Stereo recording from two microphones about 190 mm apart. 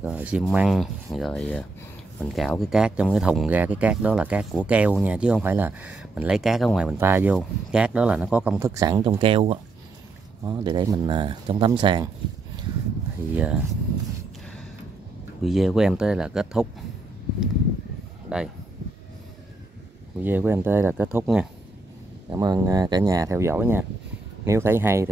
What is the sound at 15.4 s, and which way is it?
Speech, centre (ahead or behind).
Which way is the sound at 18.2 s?
5° right (ahead or behind).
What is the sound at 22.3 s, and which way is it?
Speech, 20° right (ahead or behind).